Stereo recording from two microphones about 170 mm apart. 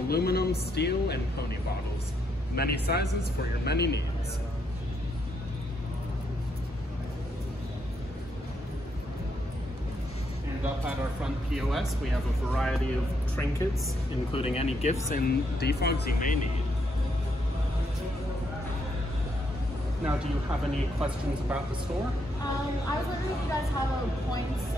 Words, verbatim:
Aluminum, steel, and pony bottles. Many sizes for your many needs. And up at our front P O S, we have a variety of trinkets, including any gifts and defogs you may need. Now, do you have any questions about the store? Um, I was wondering if you guys have a points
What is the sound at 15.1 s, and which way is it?
Speech, 60° left (ahead or behind).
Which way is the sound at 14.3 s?
35° left (ahead or behind).